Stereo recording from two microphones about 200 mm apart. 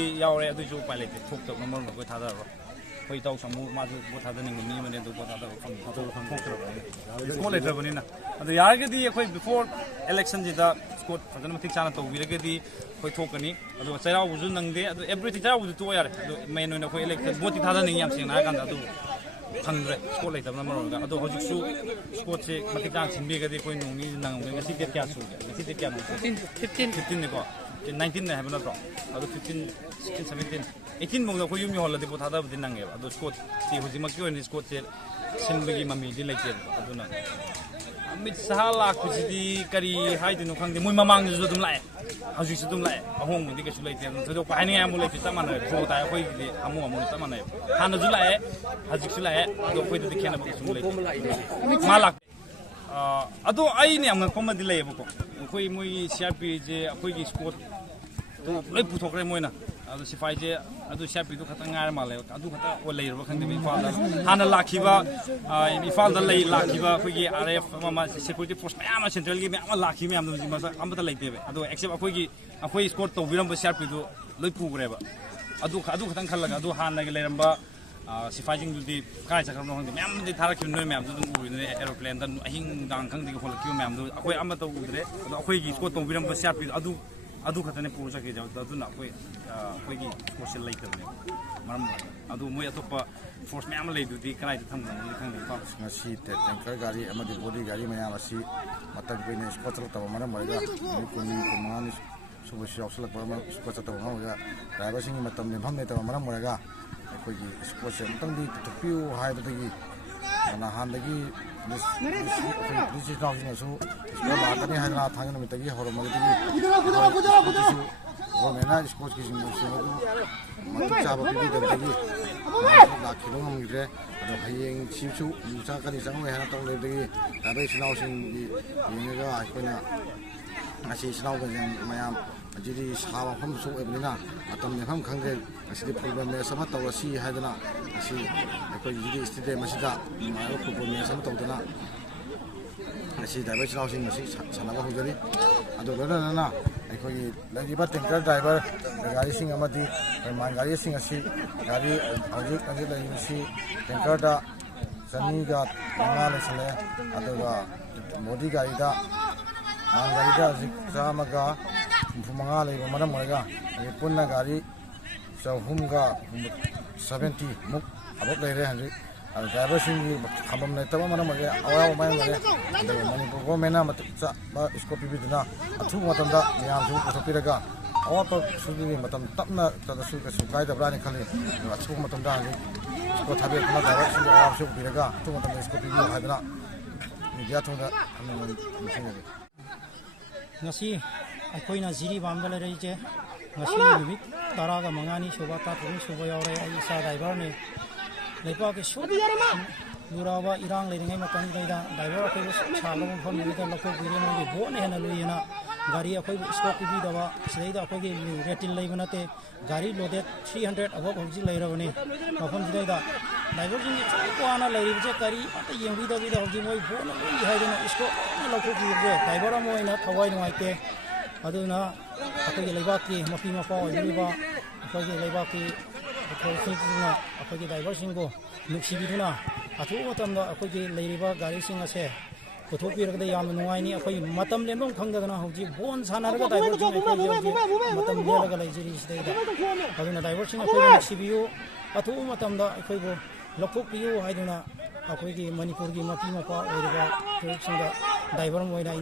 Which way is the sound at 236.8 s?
35° right (ahead or behind).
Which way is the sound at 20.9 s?
10° left (ahead or behind).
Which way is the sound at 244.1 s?
10° left (ahead or behind).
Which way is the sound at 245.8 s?
5° right (ahead or behind).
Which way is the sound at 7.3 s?
10° right (ahead or behind).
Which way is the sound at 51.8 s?
Centre (ahead or behind).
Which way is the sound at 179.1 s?
10° left (ahead or behind).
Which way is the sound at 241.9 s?
10° left (ahead or behind).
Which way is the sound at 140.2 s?
30° right (ahead or behind).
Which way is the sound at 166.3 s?
40° right (ahead or behind).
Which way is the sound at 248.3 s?
10° left (ahead or behind).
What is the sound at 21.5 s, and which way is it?
A man's voice, 30° left (ahead or behind).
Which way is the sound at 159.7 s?
60° left (ahead or behind).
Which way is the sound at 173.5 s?
10° left (ahead or behind).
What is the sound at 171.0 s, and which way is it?
Speech, 30° left (ahead or behind).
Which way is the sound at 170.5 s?
10° left (ahead or behind).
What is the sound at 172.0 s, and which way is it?
Speech, 45° left (ahead or behind).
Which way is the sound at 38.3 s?
Centre (ahead or behind).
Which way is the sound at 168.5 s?
10° left (ahead or behind).